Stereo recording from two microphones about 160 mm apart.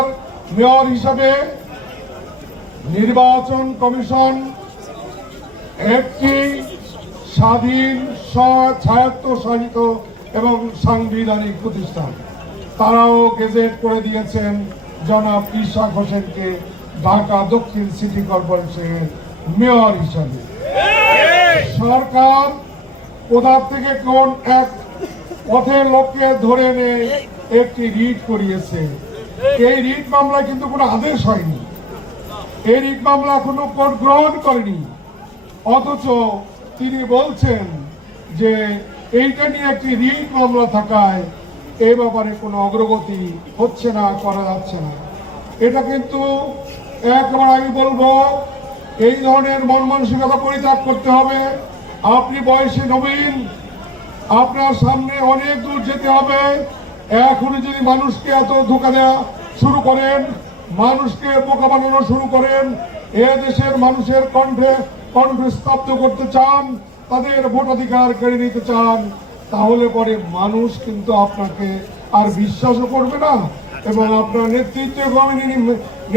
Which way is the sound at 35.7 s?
35° right (ahead or behind).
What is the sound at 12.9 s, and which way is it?
Speech, 35° right (ahead or behind).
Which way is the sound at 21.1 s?
65° left (ahead or behind).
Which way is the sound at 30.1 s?
35° right (ahead or behind).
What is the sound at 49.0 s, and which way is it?
A man's voice, 40° right (ahead or behind).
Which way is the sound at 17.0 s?
35° right (ahead or behind).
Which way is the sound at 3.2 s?
35° right (ahead or behind).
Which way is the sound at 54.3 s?
40° right (ahead or behind).